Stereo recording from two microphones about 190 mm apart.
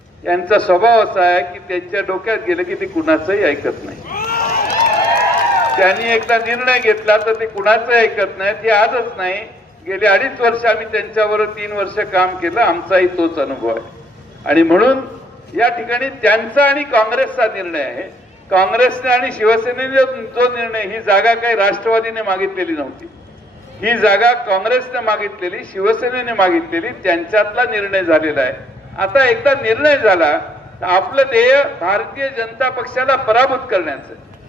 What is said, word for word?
यांचा स्वभाव असा आहे की त्यांच्या डोक्यात गेलं की ते कुणाचंही ऐकत नाही. त्यांनी एकदा निर्णय घेतला तर ते कुणाचंही ऐकत नाही. ते आजच नाही, गेले अडीच वर्ष आम्ही त्यांच्यावर तीन वर्ष काम केलं. आमचाही तोच अनुभव आहे. आणि म्हणून या ठिकाणी त्यांचा आणि काँग्रेसचा निर्णय आहे. काँग्रेसने आणि शिवसेनेने जो निर्णय, ही जागा काही राष्ट्रवादीने मागितलेली नव्हती, ही जागा काँग्रेसने मागितलेली, शिवसेनेने मागितलेली, त्यांच्यातला निर्णय झालेला आहे. आता एकदा निर्णय झाला तर आपलं ध्येय भारतीय जनता पक्षाला पराभूत करण्याचं.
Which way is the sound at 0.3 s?
5° left (ahead or behind).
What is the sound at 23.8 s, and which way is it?
A man's voice, 5° left (ahead or behind).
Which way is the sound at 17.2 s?
5° left (ahead or behind).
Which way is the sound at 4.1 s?
50° left (ahead or behind).